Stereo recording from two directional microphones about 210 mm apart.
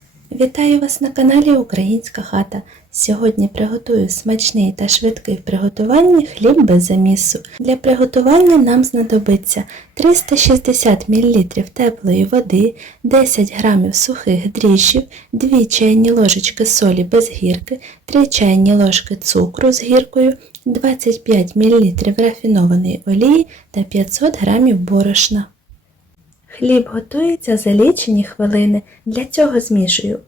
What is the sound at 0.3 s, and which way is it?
Speech, 30° right (ahead or behind).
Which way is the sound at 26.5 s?
10° left (ahead or behind).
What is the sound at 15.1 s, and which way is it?
Speech, 35° right (ahead or behind).